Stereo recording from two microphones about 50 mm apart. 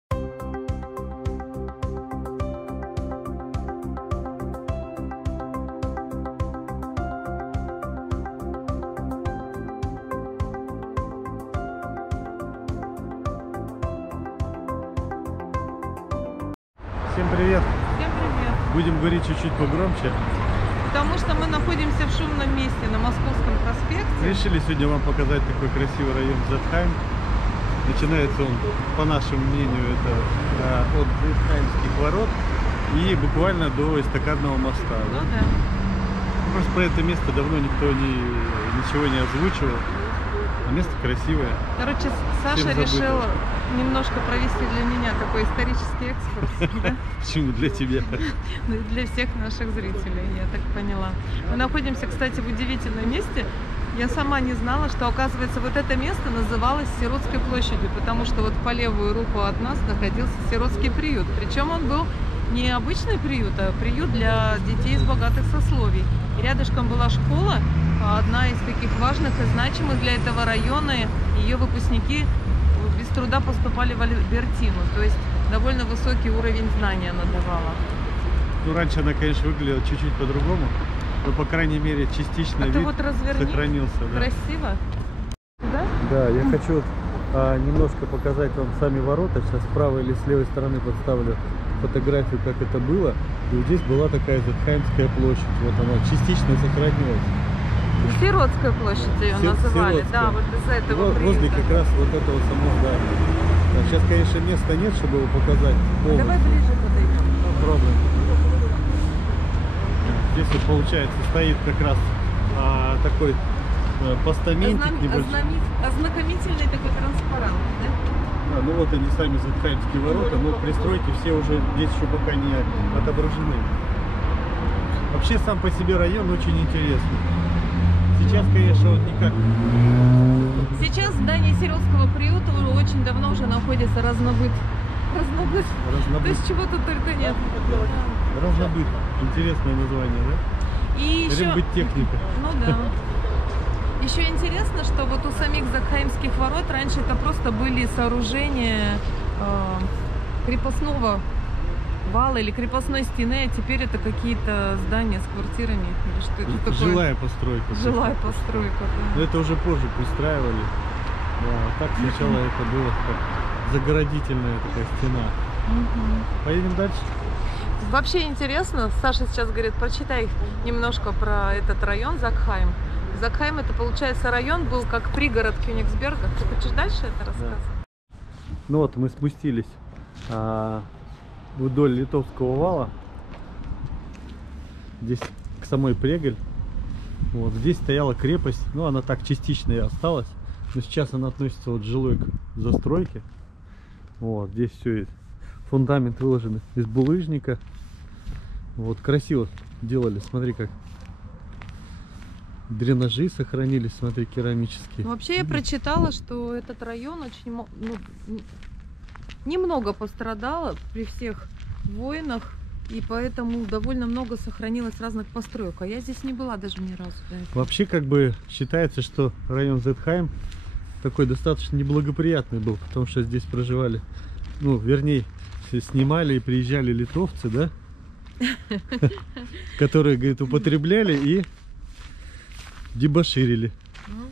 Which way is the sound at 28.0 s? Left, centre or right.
Centre.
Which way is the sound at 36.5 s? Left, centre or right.
Centre.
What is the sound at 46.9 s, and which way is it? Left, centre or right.
Vehicle, centre.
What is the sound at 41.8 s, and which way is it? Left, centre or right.
Speech, centre.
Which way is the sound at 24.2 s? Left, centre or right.
Centre.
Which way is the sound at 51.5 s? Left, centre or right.
Centre.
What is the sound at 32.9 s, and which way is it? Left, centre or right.
Speech, centre.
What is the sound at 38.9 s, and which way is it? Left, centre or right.
Speech, centre.